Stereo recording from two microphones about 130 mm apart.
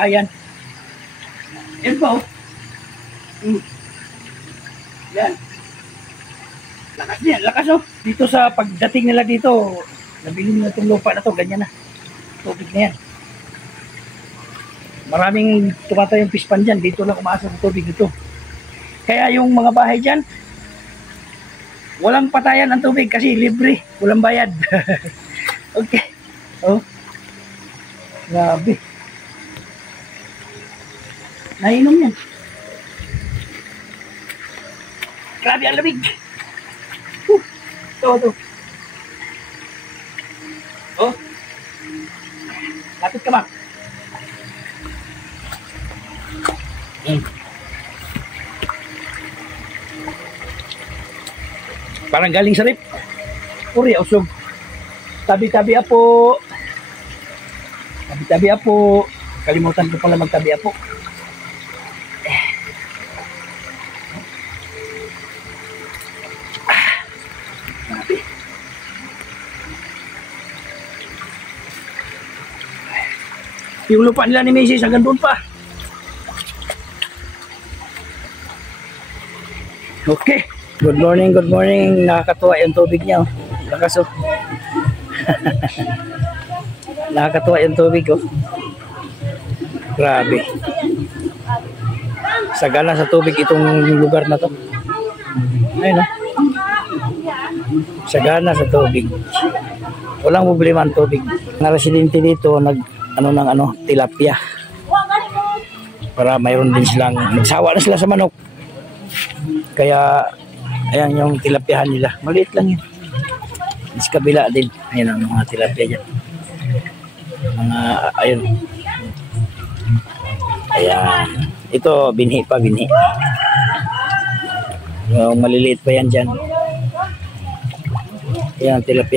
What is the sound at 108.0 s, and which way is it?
Speech, 60° right (ahead or behind).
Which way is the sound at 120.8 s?
20° right (ahead or behind).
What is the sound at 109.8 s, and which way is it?
Speech, 35° right (ahead or behind).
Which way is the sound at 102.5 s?
30° right (ahead or behind).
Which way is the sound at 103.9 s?
25° right (ahead or behind).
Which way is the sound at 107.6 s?
40° right (ahead or behind).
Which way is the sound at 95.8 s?
Centre (ahead or behind).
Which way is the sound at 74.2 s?
10° left (ahead or behind).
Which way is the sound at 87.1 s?
5° left (ahead or behind).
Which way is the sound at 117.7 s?
5° left (ahead or behind).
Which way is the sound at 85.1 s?
Centre (ahead or behind).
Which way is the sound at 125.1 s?
10° right (ahead or behind).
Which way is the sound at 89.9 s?
Centre (ahead or behind).